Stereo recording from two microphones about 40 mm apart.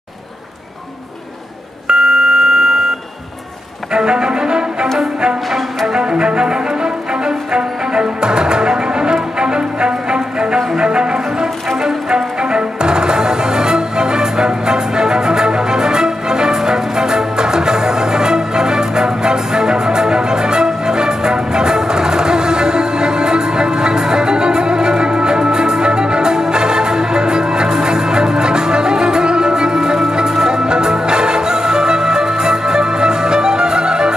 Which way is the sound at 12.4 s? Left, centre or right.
Right.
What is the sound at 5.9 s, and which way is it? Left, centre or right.
Music, centre.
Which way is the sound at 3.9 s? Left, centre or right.
Right.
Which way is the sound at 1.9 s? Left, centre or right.
Centre.